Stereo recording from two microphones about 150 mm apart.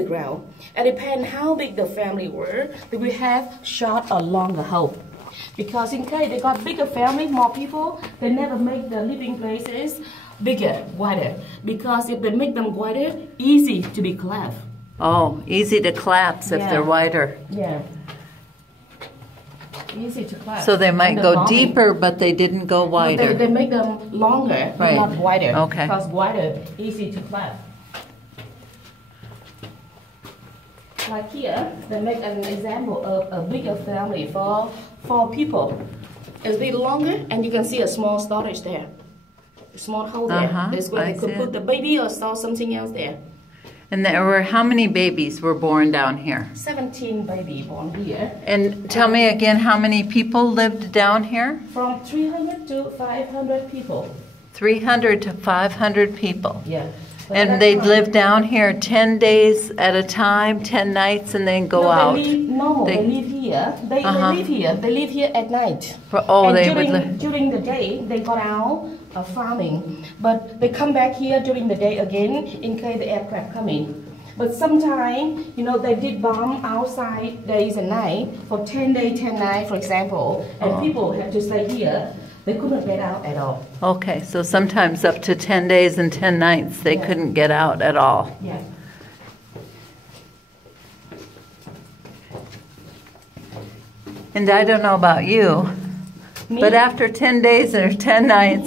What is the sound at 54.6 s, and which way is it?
A woman's voice, centre (ahead or behind).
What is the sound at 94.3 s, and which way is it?
A woman's voice, 15° right (ahead or behind).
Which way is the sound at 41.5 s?
55° right (ahead or behind).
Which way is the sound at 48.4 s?
Centre (ahead or behind).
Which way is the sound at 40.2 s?
10° right (ahead or behind).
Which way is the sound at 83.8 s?
Centre (ahead or behind).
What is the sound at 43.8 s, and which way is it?
Speech, 10° right (ahead or behind).